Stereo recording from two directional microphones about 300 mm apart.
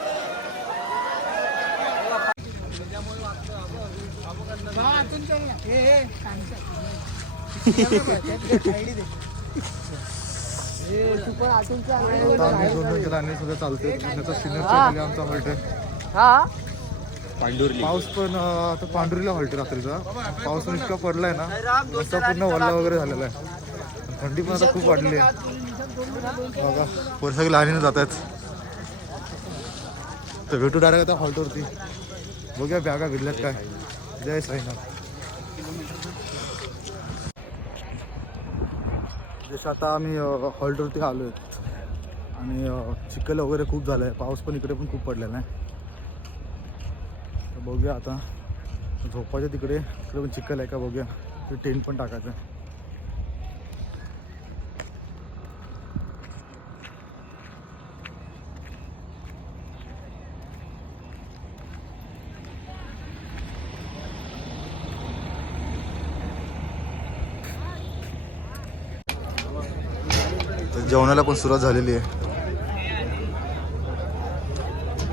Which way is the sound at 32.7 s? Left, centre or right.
Centre.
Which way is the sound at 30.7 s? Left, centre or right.
Left.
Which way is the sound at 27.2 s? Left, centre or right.
Centre.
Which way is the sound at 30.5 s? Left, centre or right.
Centre.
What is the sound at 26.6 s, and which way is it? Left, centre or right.
A man's voice, left.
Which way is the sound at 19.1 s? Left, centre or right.
Centre.